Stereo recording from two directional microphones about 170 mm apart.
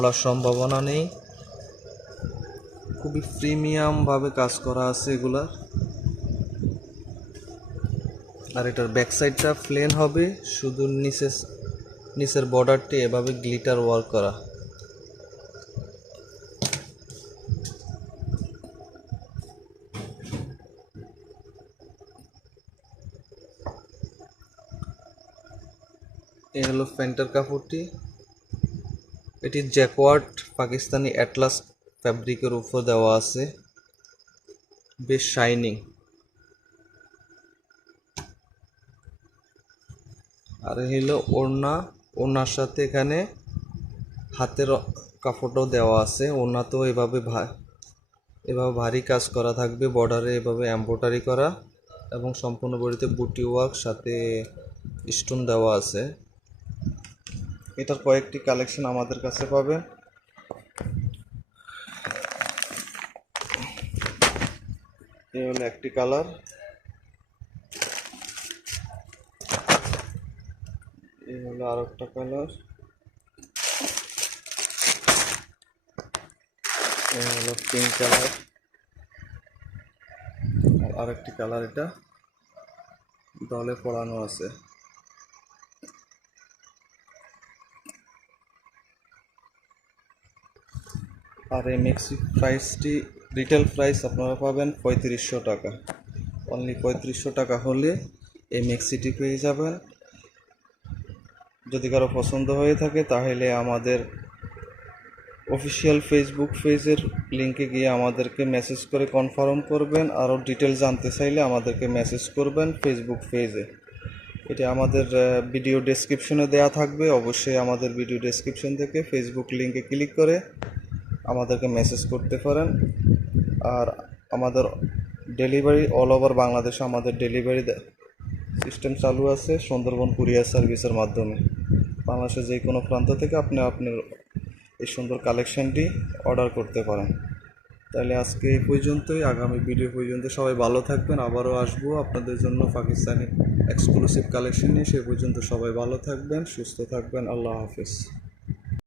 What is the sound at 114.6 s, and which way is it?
A man's voice, 5° left (ahead or behind).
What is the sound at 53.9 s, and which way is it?
Speech, 15° left (ahead or behind).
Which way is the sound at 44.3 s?
10° left (ahead or behind).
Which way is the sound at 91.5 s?
Centre (ahead or behind).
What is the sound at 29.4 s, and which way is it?
Speech, 10° left (ahead or behind).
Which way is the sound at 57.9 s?
5° right (ahead or behind).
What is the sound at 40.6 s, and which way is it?
Speech, 5° right (ahead or behind).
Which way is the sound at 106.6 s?
10° left (ahead or behind).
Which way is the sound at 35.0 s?
10° left (ahead or behind).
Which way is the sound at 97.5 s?
20° left (ahead or behind).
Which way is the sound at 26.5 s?
5° left (ahead or behind).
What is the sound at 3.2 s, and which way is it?
Speech, 10° left (ahead or behind).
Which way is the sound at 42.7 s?
5° left (ahead or behind).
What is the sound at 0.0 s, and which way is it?
Speech, 5° left (ahead or behind).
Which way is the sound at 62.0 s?
20° left (ahead or behind).